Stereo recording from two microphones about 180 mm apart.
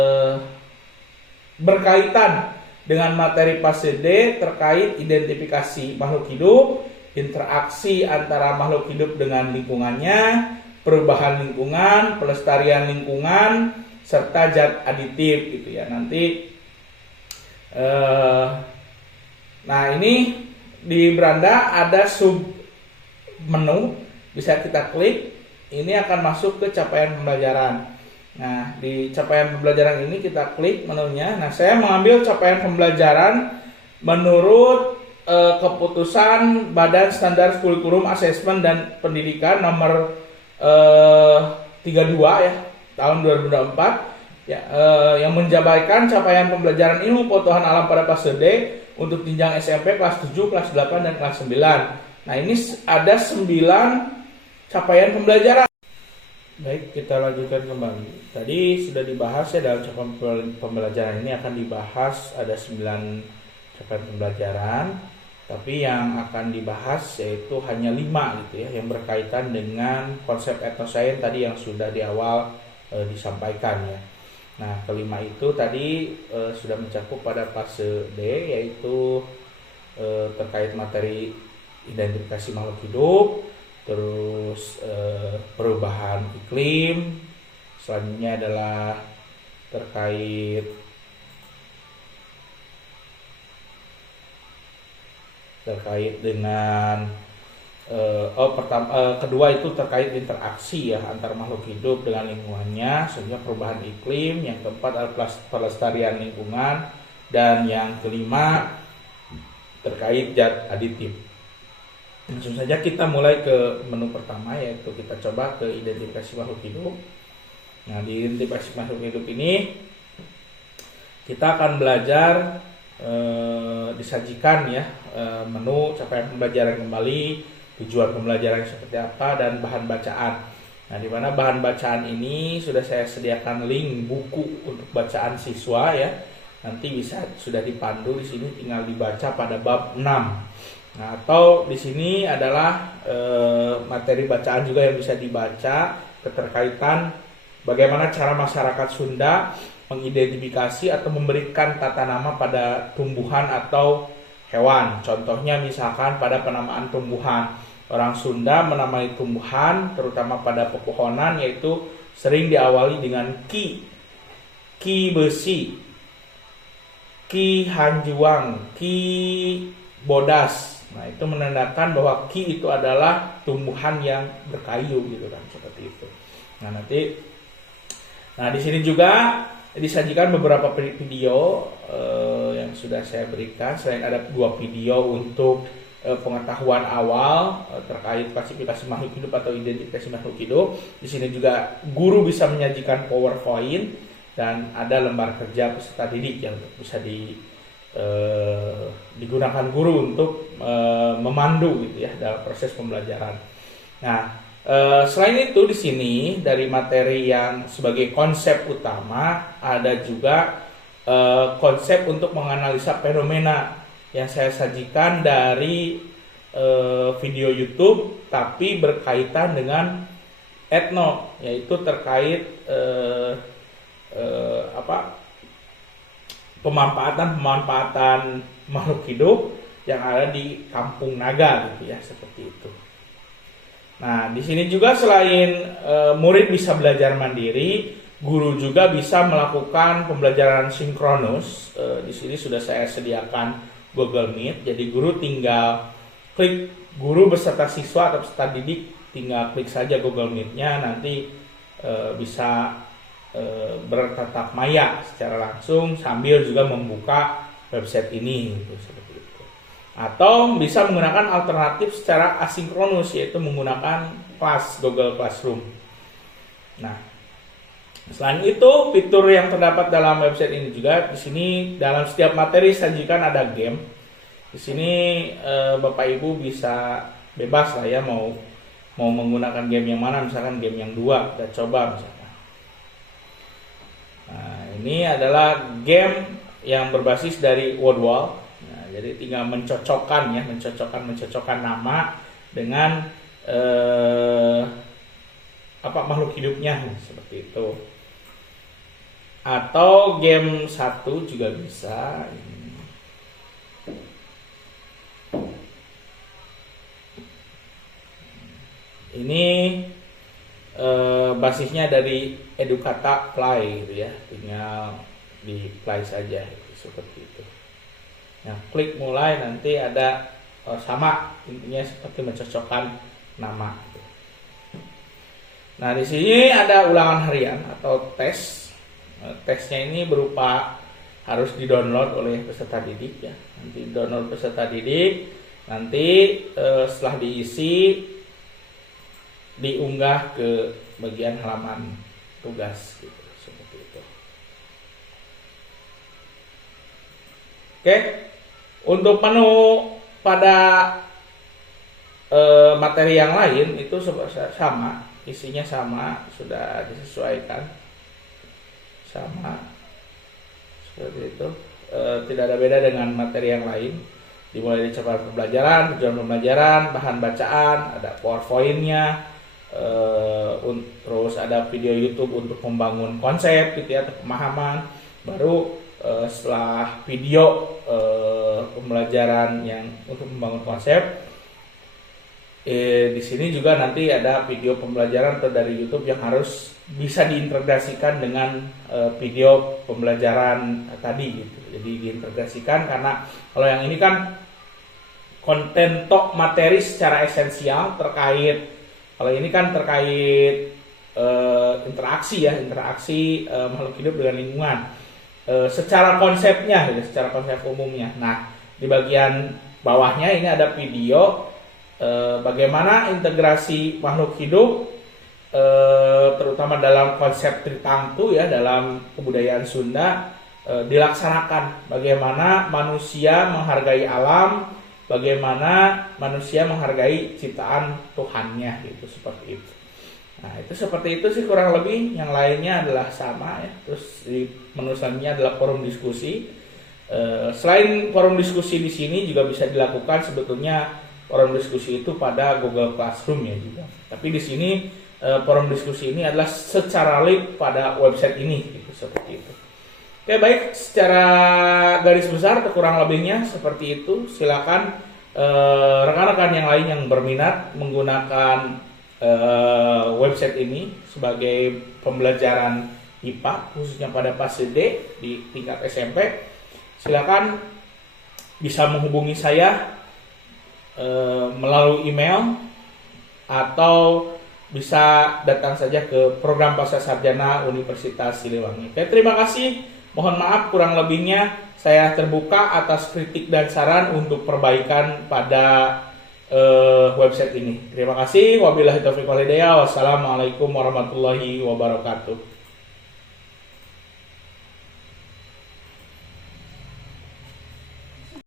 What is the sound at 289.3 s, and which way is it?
Speech, 45° left (ahead or behind).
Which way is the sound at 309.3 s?
45° left (ahead or behind).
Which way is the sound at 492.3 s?
45° left (ahead or behind).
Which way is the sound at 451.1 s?
45° left (ahead or behind).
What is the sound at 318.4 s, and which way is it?
Speech, 45° left (ahead or behind).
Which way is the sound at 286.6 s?
40° left (ahead or behind).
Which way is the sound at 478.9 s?
45° left (ahead or behind).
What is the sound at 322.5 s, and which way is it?
Speech, 45° left (ahead or behind).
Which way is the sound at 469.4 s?
40° left (ahead or behind).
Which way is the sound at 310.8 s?
45° left (ahead or behind).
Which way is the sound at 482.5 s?
45° left (ahead or behind).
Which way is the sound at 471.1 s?
45° left (ahead or behind).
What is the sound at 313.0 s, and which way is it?
Speech, 45° left (ahead or behind).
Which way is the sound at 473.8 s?
45° left (ahead or behind).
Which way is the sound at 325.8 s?
45° left (ahead or behind).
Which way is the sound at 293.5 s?
45° left (ahead or behind).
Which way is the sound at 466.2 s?
45° left (ahead or behind).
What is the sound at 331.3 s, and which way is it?
A man's voice, 40° left (ahead or behind).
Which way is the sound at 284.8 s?
40° left (ahead or behind).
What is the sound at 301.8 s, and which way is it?
Speech, 40° left (ahead or behind).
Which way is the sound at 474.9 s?
45° left (ahead or behind).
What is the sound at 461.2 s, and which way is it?
A man's voice, 40° left (ahead or behind).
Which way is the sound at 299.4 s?
45° left (ahead or behind).